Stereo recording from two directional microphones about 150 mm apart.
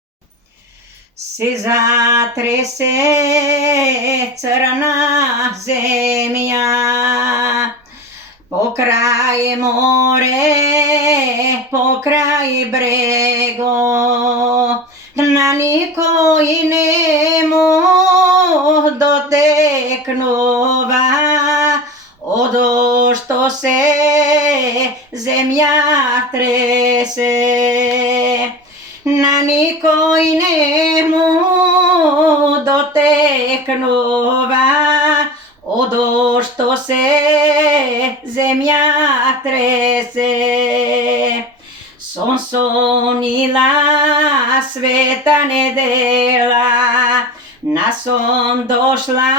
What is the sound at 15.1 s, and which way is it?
Female singing, 20° right (ahead or behind).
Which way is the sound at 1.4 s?
20° right (ahead or behind).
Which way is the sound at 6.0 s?
20° right (ahead or behind).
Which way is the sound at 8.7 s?
20° right (ahead or behind).